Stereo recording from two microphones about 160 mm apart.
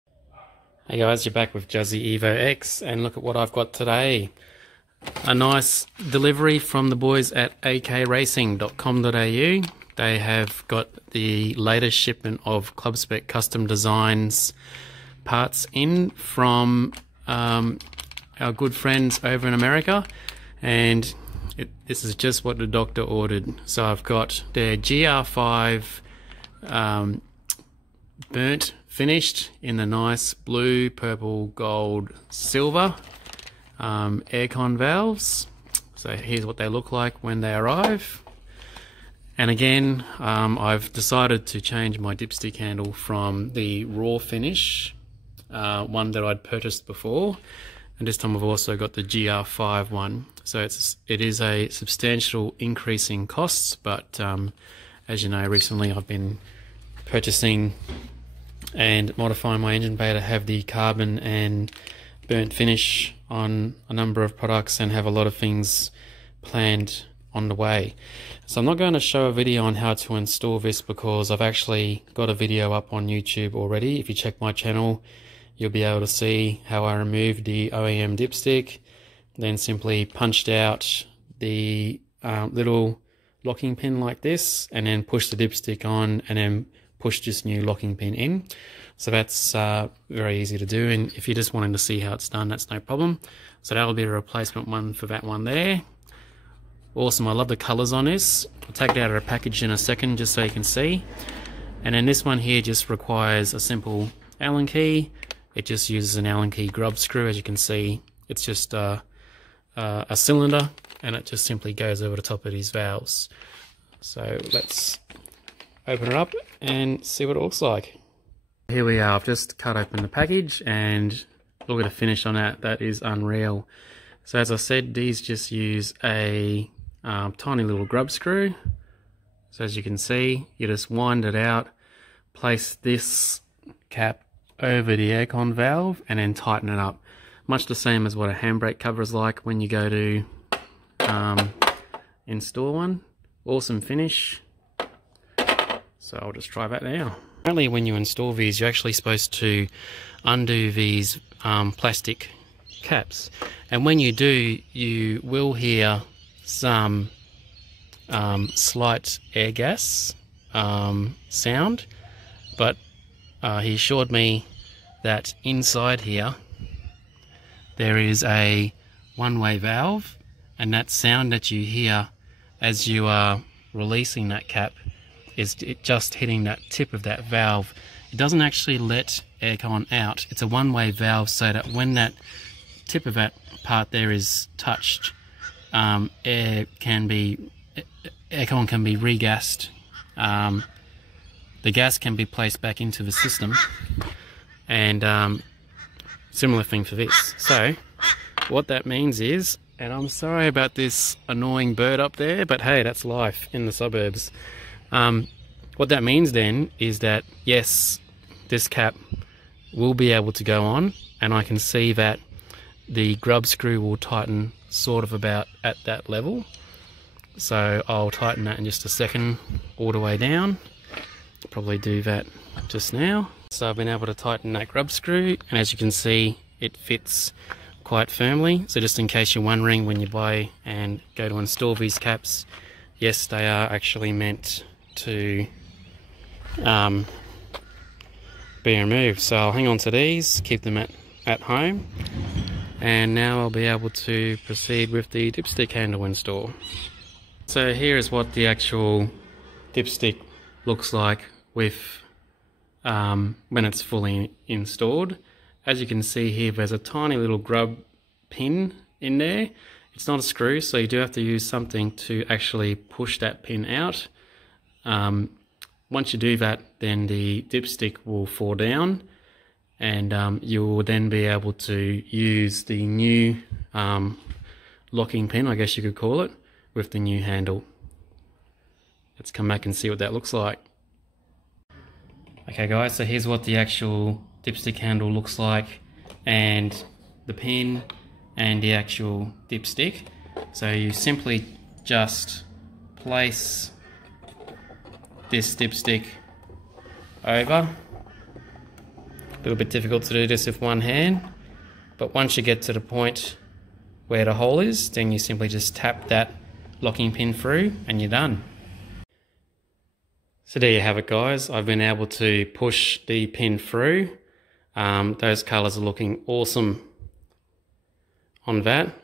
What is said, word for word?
Hey guys, you're back with Juzzy Evo X, and look at what I've got today. A nice delivery from the boys at a k racing dot com dot a u. They have got the latest shipment of Club Spec Custom Designs parts in from um, our good friends over in America, and it, this is just what the doctor ordered. So I've got their G R five um, burnt finished in the nice blue, purple, gold, silver um, aircon valves. So here's what they look like when they arrive. And again, um, I've decided to change my dipstick handle from the raw finish, uh, one that I'd purchased before, and this time I've also got the G R five one. So it's it is a substantial increase in costs, but um, as you know, recently I've been purchasing and modifying my engine bay to have the carbon and burnt finish on a number of products, and have a lot of things planned on the way. So I'm not going to show a video on how to install this because I've actually got a video up on YouTube already. If you check my channel, you'll be able to see how I removed the O E M dipstick, then simply punched out the uh, little locking pin like this, and then pushed the dipstick on, and then push this new locking pin in. So that's uh, very easy to do, and if you're just wanting to see how it's done, that's no problem. So that'll be a replacement one for that one there. Awesome, I love the colours on this. I'll take it out of the package in a second just so you can see. And then this one here just requires a simple Allen key. It just uses an Allen key grub screw. As you can see, it's just uh, uh, a cylinder, and it just simply goes over the top of these valves. So let's open it up and see what it looks like. Here we are. I've just cut open the package, and look at the finish on that. That is unreal. So as I said, these just use a um, tiny little grub screw. So as you can see, you just wind it out, place this cap over the aircon valve, and then tighten it up. Much the same as what a handbrake cover is like when you go to um, install one. Awesome finish. So I'll just try that now. Apparently when you install these, you're actually supposed to undo these um, plastic caps. And when you do, you will hear some um, slight air gas um, sound. But uh, he assured me that inside here, there is a one-way valve, and that sound that you hear as you are releasing that cap is it just hitting that tip of that valve. It doesn't actually let aircon out. It's a one-way valve, so that when that tip of that part there is touched, um, air can be aircon can be regassed. Um, the gas can be placed back into the system, and um, similar thing for this. So what that means is, and I'm sorry about this annoying bird up there, but hey, that's life in the suburbs. Um, what that means then is that yes, this cap will be able to go on, and I can see that the grub screw will tighten sort of about at that level. So I'll tighten that in just a second all the way down. Probably do that just now. So I've been able to tighten that grub screw, and as you can see, it fits quite firmly. So just in case you're wondering when you buy and go to install these caps, yes, they are actually meant to um, be removed. So I'll hang on to these, keep them at, at home, and now I'll be able to proceed with the dipstick handle install. So here is what the actual dipstick looks like with um, when it's fully installed. As you can see here, there's a tiny little grub pin in there. It's not a screw, so you do have to use something to actually push that pin out. Um, once you do that, then the dipstick will fall down, and um, you will then be able to use the new um, locking pin, I guess you could call it, with the new handle. Let's come back and see what that looks like. Okay guys, so here's what the actual dipstick handle looks like, and the pin and the actual dipstick. So you simply just place this dipstick over. A little bit difficult to do this with one hand, but once you get to the point where the hole is, then you simply just tap that locking pin through and you're done. So there you have it guys, I've been able to push the pin through. Um, those colours are looking awesome on that.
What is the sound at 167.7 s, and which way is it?
Speech, 5° left (ahead or behind).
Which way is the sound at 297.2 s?
Centre (ahead or behind).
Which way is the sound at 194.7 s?
5° right (ahead or behind).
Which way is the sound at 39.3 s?
5° left (ahead or behind).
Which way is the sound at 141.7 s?
20° left (ahead or behind).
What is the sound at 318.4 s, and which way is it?
Speech, centre (ahead or behind).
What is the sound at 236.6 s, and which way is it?
Speech, 5° right (ahead or behind).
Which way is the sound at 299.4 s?
Centre (ahead or behind).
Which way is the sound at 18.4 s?
Centre (ahead or behind).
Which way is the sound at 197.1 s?
35° left (ahead or behind).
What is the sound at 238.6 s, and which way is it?
Speech, 5° left (ahead or behind).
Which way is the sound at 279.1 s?
Centre (ahead or behind).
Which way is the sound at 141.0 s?
20° left (ahead or behind).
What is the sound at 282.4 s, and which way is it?
Speech, 5° right (ahead or behind).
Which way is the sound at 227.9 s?
5° right (ahead or behind).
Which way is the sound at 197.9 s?
35° left (ahead or behind).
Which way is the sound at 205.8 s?
Centre (ahead or behind).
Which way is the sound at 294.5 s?
20° left (ahead or behind).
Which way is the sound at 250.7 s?
5° left (ahead or behind).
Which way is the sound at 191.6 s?
5° right (ahead or behind).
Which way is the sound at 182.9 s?
10° right (ahead or behind).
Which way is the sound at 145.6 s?
15° left (ahead or behind).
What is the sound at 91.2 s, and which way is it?
Speech, centre (ahead or behind).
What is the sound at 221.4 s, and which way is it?
Speech, 5° left (ahead or behind).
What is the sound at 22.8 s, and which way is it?
Speech, centre (ahead or behind).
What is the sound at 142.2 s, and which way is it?
Speech, 5° left (ahead or behind).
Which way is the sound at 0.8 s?
Centre (ahead or behind).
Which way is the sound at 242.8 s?
5° left (ahead or behind).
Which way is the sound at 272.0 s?
15° left (ahead or behind).